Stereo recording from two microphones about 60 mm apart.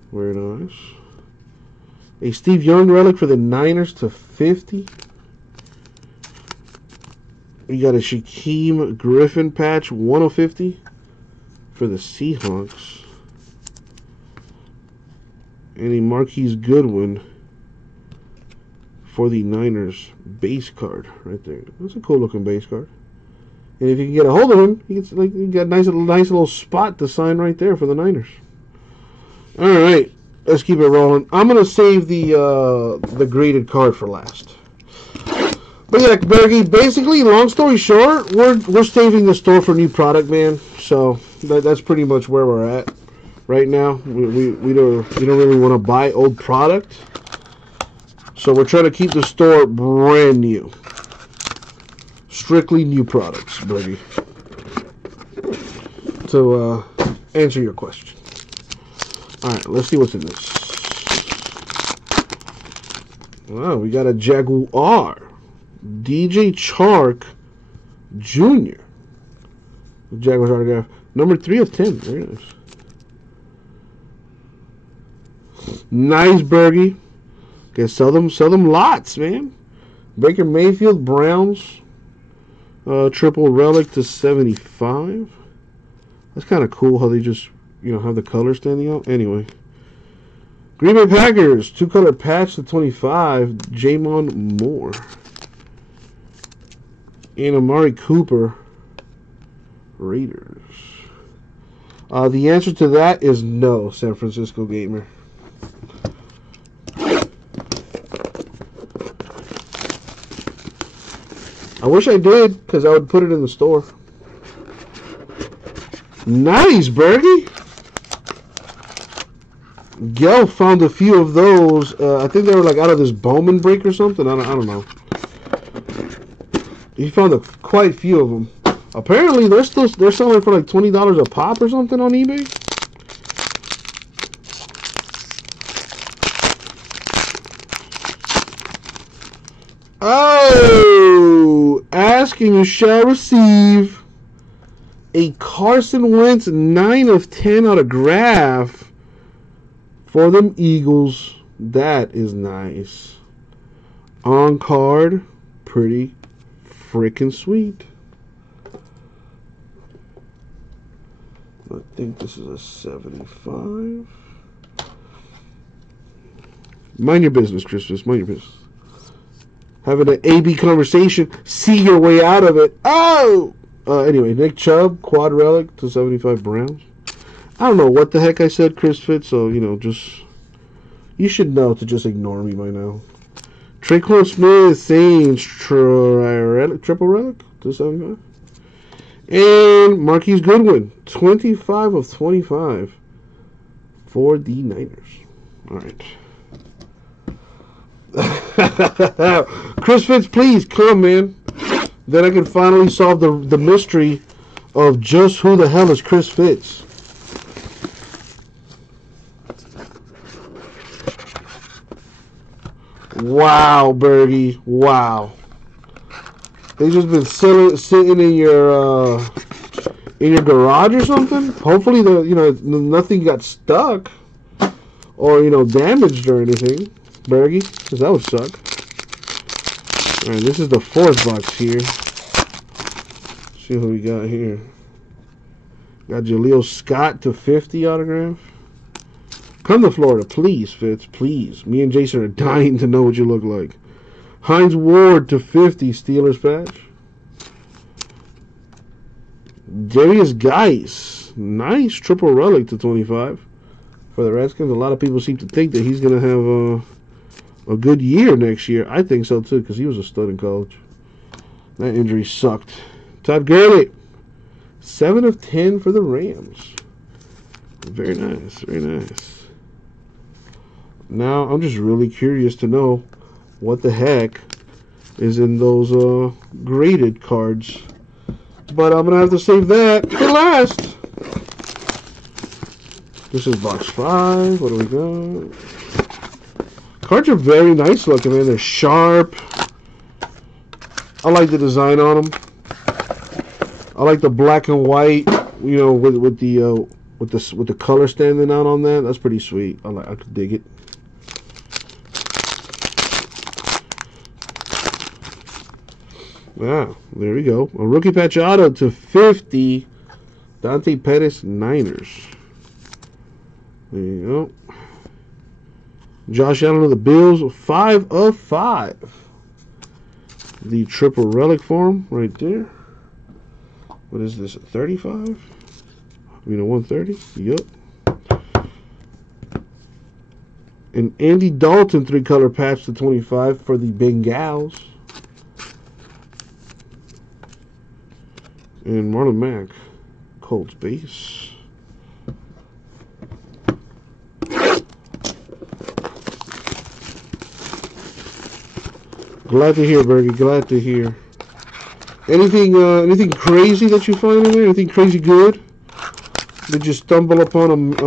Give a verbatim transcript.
Very nice. A Steve Young relic for the Niners to fifty. We got a Shaquem Griffin patch, one of fifty for the Seahawks. And a Marquise Goodwin for the Niners base card right there. That's a cool looking base card. And if you can get a hold of him, he gets like you got a nice little nice little spot to sign right there for the Niners. All right, let's keep it rolling. I'm gonna save the uh, the graded card for last. But yeah, Bergie, basically, long story short, we're we're saving the store for new product, man. So that, that's pretty much where we're at right now. We we, we don't we don't really want to buy old product. So we're trying to keep the store brand new. Strictly new products, Bergie. To uh, answer your question. Alright, let's see what's in this. Wow, we got a Jaguar. D J Chark Junior Jaguars autograph. Number three of ten. Very nice. Nice, Bergie. Okay, sell them, sell them lots, man. Baker Mayfield, Browns. Uh, triple relic to seventy-five. That's kind of cool how they just, you know, have the color standing out. Anyway. Green Bay Packers. Two-color patch to twenty-five. Jamon Moore. And Amari Cooper. Raiders. Uh, the answer to that is no, San Francisco Gamer. I wish I did, because I would put it in the store. Nice, Bergie. Gel found a few of those. Uh, I think they were like out of this Bowman break or something. I don't, I don't know. He found a, quite a few of them. Apparently, they're still they're selling for like twenty dollars a pop or something on eBay. Oh, ask and you shall receive. A Carson Wentz nine of ten autograph for them Eagles. That is nice. On card, pretty freaking sweet. I think this is a seventy-five. Mind your business, Christmas. Mind your business. Having an A B conversation. See your way out of it. Oh! Uh, anyway, Nick Chubb, quad relic to seventy-five Browns. I don't know what the heck I said, Chris Fitz, so, you know, just... You should know to just ignore me by now. Traquan Smith, Saints, tri triple relic to seventy-five. And Marquise Goodwin, twenty-five of twenty-five. for the Niners. All right. Chris Fitz, please come, man. Then I can finally solve the the mystery of just who the hell is Chris Fitz. Wow, Bergie. Wow. They just been sitting sitting in your uh, in your garage or something. Hopefully, the you know nothing got stuck or you know damaged or anything, Bergie, because that would suck. All right, this is the fourth box here. Let's see who we got here. Got Jaleel Scott to fifty autograph. Come to Florida, please, Fitz, please. Me and Jason are dying to know what you look like. Hines Ward to fifty, Steelers patch. Darius Geis, nice triple relic to twenty-five for the Redskins. A lot of people seem to think that he's going to have a, a good year next year. I think so too, because he was a stud in college. That injury sucked. Todd Gurley, seven of ten for the Rams. Very nice, very nice. Now I'm just really curious to know what the heck is in those uh, graded cards. But I'm going to have to save that for last. This is box five. What do we got? Cards are very nice looking, man. They're sharp. I like the design on them. I like the black and white, you know, with with the uh, with the with the color standing out on that. That's pretty sweet. I like. I could dig it. Ah, there we go. A rookie patch auto to fifty. Dante Pettis, Niners. There you go. Josh Allen of the Bills, five of five. The triple relic form right there. What is this? thirty-five? You know, one thirty? Yup. An Andy Dalton three color patch to twenty-five for the Bengals. And Marlon Mack, Colts base. Glad to hear, Bergie. Glad to hear. Anything, uh, anything crazy that you find in there? Anything crazy good? Did you stumble upon a,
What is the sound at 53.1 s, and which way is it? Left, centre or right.
Speech, left.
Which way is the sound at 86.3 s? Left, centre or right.
Centre.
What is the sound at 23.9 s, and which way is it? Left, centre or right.
Speech, right.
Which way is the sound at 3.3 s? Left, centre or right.
Right.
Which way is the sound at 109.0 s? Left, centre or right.
Centre.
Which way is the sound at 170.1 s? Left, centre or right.
Centre.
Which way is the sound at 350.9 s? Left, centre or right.
Centre.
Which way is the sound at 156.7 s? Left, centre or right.
Right.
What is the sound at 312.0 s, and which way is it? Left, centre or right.
Speech, centre.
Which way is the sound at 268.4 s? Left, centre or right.
Centre.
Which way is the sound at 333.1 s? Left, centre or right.
Right.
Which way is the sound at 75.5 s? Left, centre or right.
Right.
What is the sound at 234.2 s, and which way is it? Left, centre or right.
Speech, right.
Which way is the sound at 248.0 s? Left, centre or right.
Centre.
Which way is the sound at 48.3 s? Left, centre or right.
Centre.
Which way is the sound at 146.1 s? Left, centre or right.
Centre.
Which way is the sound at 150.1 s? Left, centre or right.
Right.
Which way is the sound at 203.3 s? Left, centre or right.
Centre.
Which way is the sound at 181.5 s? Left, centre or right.
Right.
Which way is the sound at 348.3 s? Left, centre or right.
Left.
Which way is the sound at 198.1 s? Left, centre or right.
Right.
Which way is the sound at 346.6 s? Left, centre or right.
Left.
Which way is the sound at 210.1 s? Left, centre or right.
Centre.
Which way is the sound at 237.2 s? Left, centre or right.
Right.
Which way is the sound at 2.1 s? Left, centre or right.
Centre.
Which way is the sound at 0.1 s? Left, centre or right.
Right.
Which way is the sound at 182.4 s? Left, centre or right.
Right.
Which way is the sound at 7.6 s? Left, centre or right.
Centre.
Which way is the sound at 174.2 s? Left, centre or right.
Right.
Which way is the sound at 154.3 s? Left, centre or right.
Right.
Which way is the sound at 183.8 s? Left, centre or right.
Centre.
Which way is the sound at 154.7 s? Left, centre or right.
Centre.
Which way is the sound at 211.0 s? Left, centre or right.
Centre.